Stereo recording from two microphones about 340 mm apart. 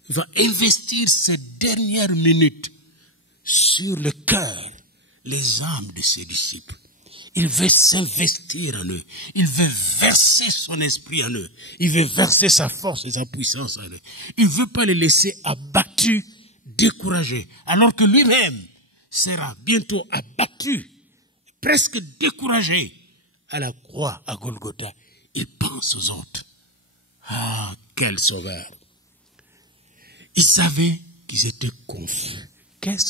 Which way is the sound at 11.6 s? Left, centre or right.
Left.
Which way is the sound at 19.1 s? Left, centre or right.
Left.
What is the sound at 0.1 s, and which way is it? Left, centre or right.
Speech, left.